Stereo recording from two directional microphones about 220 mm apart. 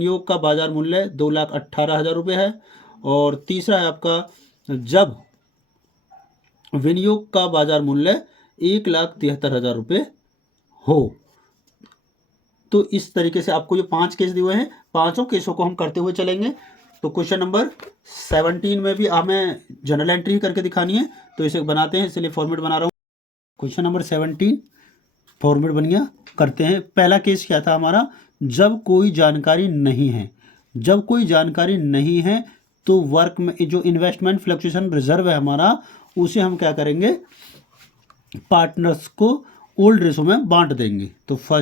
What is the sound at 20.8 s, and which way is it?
Speech, 20° left (ahead or behind).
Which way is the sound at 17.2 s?
15° left (ahead or behind).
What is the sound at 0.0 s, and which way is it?
Speech, 25° left (ahead or behind).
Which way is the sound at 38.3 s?
35° left (ahead or behind).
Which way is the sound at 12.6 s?
25° left (ahead or behind).